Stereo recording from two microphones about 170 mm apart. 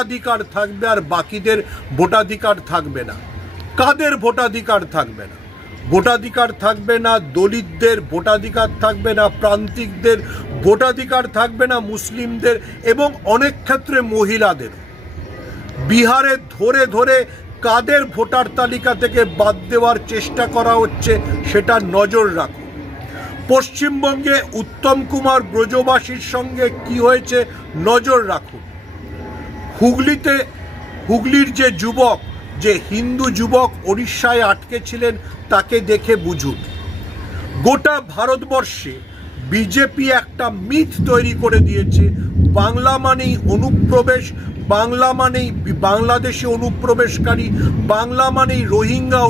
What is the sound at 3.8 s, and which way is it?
Speech, 5° right (ahead or behind).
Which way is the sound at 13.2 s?
10° right (ahead or behind).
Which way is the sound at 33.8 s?
15° right (ahead or behind).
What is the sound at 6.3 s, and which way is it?
Speech, 15° right (ahead or behind).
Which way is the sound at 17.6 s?
10° right (ahead or behind).